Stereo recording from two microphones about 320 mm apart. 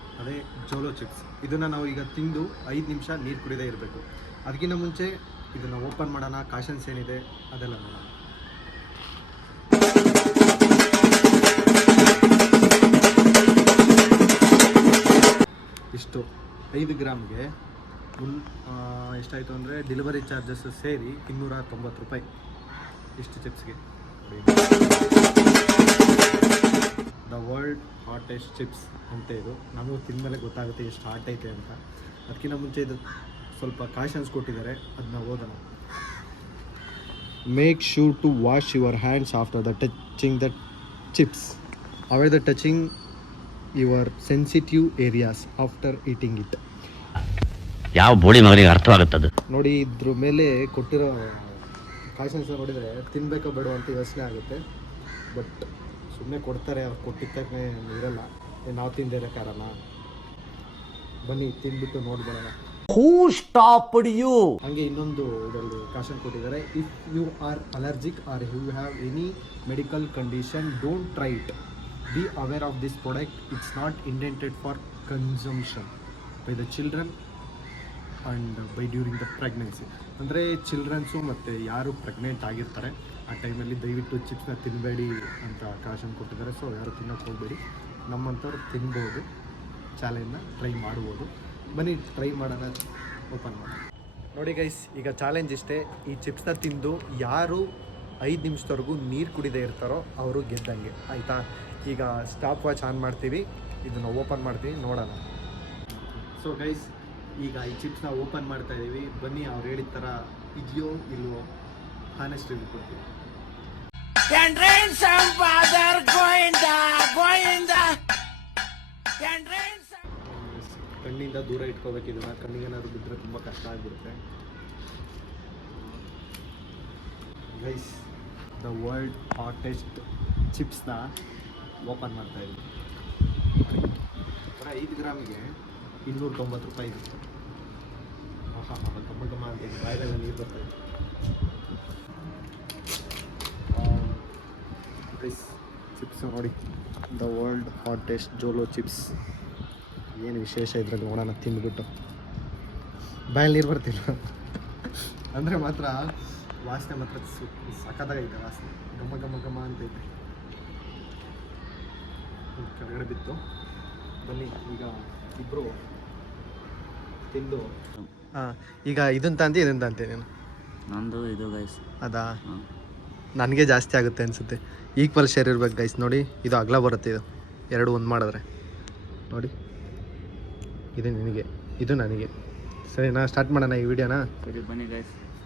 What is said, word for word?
ಅದೇ ಜೋಲೋ ಚಿಪ್ಸ್. ಇದನ್ನು ನಾವು ಈಗ ತಿಂದು ಐದು ನಿಮಿಷ ನೀರು ಕುಡಿದೇ ಇರಬೇಕು. ಅದಕ್ಕಿಂತ ಮುಂಚೆ ಇದನ್ನು ಓಪನ್ ಮಾಡೋಣ, ಕಾಷನ್ಸ್ ಏನಿದೆ ಅದೆಲ್ಲ ನೋಡೋಣ. ಇಷ್ಟು ಐದು ಗ್ರಾಮ್ಗೆ ಮುನ್ ಎಷ್ಟಾಯಿತು ಅಂದರೆ ಡೆಲಿವರಿ ಚಾರ್ಜಸ್ ಸೇರಿ ಇನ್ನೂರ ತೊಂಬತ್ತು ರೂಪಾಯಿ ಇಷ್ಟು ಚಿಪ್ಸ್ಗೆ. ದ ವರ್ಲ್ಡ್ ಹಾಟೆಸ್ಟ್ ಚಿಪ್ಸ್ ಅಂತ ಇದು. ನಮಗೂ ತಿಂದಮೇಲೆ ಗೊತ್ತಾಗುತ್ತೆ ಎಷ್ಟು ಹಾಟ್ ಐತೆ ಅಂತ. ಅದಕ್ಕಿಂತ ಮುಂಚೆ ಇದು ಸ್ವಲ್ಪ ಕಾಷನ್ಸ್ ಕೊಟ್ಟಿದ್ದಾರೆ, ಅದನ್ನ ಓದೋಣ. Make sure to wash your hands after the touching the chips. Avoid the touching your sensitive areas after eating it. ಯಾವ ಬೋಳಿ ಮಗನಿಗೆ ಅರ್ಥವಾಗುತ್ತದೆ ನೋಡಿ. ಇದ್ರ ಮೇಲೆ ಕೊಟ್ಟಿರೋ ಕಾಷನ್ಸ್ ನೋಡಿದರೆ ತಿನ್ಬೇಕೋ ಬೇಡ ಅಂತ ಯೋಚನೆ ಆಗುತ್ತೆ. ಬಟ್ ಸುಮ್ಮನೆ ಕೊಡ್ತಾರೆ, ಅವ್ರು ಕೊಟ್ಟಿದ್ದಕ್ಕೆ ಇರಲ್ಲ. ನಾವು ತಿಂದಿರೋ ಕಾರಣ ಬನ್ನಿ ತಿಂದ್ಬಿಟ್ಟು ನೋಡ್ಬೋಣ. ಹೂ ಸ್ಟಾಪ್ಡ್ ಯು. ಹಂಗೆ ಇನ್ನೊಂದು ಇದರಲ್ಲಿ ಕಾಷನ್ ಕೊಟ್ಟಿದ್ದಾರೆ. If you are allergic are you have any medical condition don't try it. Be aware of this product. It's not intended for consumption by the children and by during the pregnancy. ಅಂದರೆ childrens ಮತ್ತು ಯಾರು pregnant ಆಗಿರ್ತಾರೆ ಆ ಟೈಮಲ್ಲಿ ದಯವಿಟ್ಟು ಚಿಪ್ಸ್ನ ತಿನ್ನಬೇಡಿ ಅಂತ caution ಕೊಟ್ಟಿದ್ದಾರೆ. ಸೊ ಯಾರು ತಿನ್ನೋಕ್ಕೆ ಹೋಗಬೇಡಿ. ನಮ್ಮಂಥವ್ರು ತಿನ್ಬೋದು, ಚಾಲೆಂಜ್ನ ಟ್ರೈ ಮಾಡ್ಬೋದು. ಬನ್ನಿ ಟ್ರೈ ಮಾಡೋಣ, ಓಪನ್ ಮಾಡೋಣ. ನೋಡಿ ಗೈಸ್, ಈಗ ಚಾಲೆಂಜ್ ಇಷ್ಟೇ. ಈ ಚಿಪ್ಸ್ನ ತಿಂದು ಯಾರು ಐದು ನಿಮಿಷದವರೆಗೂ ನೀರು ಕುಡಿದೇ ಇರ್ತಾರೋ ಅವರು ಗೆದ್ದಂಗೆ, ಆಯಿತಾ? ಈಗ ಸ್ಟಾಪ್ ವಾಚ್ ಆನ್ ಮಾಡ್ತೀವಿ, ಇದನ್ನು ಓಪನ್ ಮಾಡ್ತೀವಿ, ನೋಡೋಣ. ಸೊ ಗೈಸ್, ಈಗ ಈ ಚಿಪ್ಸ್ನ ಓಪನ್ ಮಾಡ್ತಾ ಇದ್ದೀವಿ. ಬನ್ನಿ ಅವ್ರು ಹೇಳಿದ ಥರ ಇದೆಯೋ ಇಲ್ವೋ ಹಾನೆಸ್ಟ್ ರಿವ್ಯೂ ಕೊಡ್ತೀವಿ. ಕಣ್ಣಿಂದ ದೂರ ಇಟ್ಕೋಬೇಕು ಇದನ್ನ. ಕಣ್ಣಿಗೆ ಏನಾದ್ರು ಬಿದ್ದರೆ ತುಂಬ ಕಷ್ಟ ಆಗಿಬಿಡುತ್ತೆ. Guys, the world hottest ಚಿಪ್ಸ್ನ open ಮಾಡ್ತಾ ಇದ್ದೀವಿ. ಐದು ಗ್ರಾಮಿಗೆ ಇನ್ನೂರ ತೊಂಬತ್ತು ರೂಪಾಯಿ ಇರುತ್ತೆ. ಹಾಂ ಹಾಂ ಹಾಂ ಗಮ್ಮ ಗಮ್ಮ ಅಂತ ಬಾಯಿಲೆಲ್ಲ ನೀರು ಬರ್ತಾಯಿದೆ. ಗೈಸ್, ಚಿಪ್ಸ್ ನೋಡಿ, the world hottest Jolo chips. ಏನು ವಿಶೇಷ ಇದ್ರಲ್ಲಿ ನೋಡೋಣ ತಿಂದ್ಬಿಟ್ಟು. ಬಾಯಲ್ಲಿ ನೀರು ಬರ್ತಿಲ್ಲ ಅಂದರೆ ಮಾತ್ರ ವಾಸನೆ ಮಾತ್ರ ಸಖತ್ತಾಗೈತೆ. ವಾಸನೆ ಗಮ್ಮ ಗಮ್ಮ ಗಮ್ಮ ಅಂತೈತೆ. ಕೆಳಗಡೆ ಬಿತ್ತು. ಬನ್ನಿ ಈಗ ಇಬ್ಬರು ತಿಂದು. ಹಾಂ, ಈಗ ಇದನ್ನು ತಂದು ಇದನ್ನು ತಂತೆ ನೀನು. ನಂದು ಇದು ಗೈಸ್. ಅದಾ, ನನಗೆ ಜಾಸ್ತಿ ಆಗುತ್ತೆ ಅನಿಸುತ್ತೆ. ಈಕ್ವಲ್ ಶೇರ್ ಇರ್ಬೇಕು ಗೈಸ್. ನೋಡಿ, ಇದು ಅಗಲ ಬರುತ್ತೆ. ಇದು ಎರಡು ಒಂದು ಮಾಡಿದ್ರೆ ನೋಡಿ, ಇದು ನಿನಗೆ, ಇದು ನನಗೆ. ಸರಿನಾ? ಸ್ಟಾರ್ಟ್ ಮಾಡೋಣ ಈ ವಿಡಿಯೋನ. ಸರಿ ಬನ್ನಿ ಗೈಸ್.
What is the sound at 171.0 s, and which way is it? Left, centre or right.
A man's voice, centre.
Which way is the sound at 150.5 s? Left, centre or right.
Left.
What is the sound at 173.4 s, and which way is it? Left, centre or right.
A man's voice, centre.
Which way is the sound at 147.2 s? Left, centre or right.
Left.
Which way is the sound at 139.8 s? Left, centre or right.
Centre.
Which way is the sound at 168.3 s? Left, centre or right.
Centre.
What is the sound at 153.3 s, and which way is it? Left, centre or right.
Speech, left.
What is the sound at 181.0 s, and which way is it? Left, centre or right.
A man's voice, centre.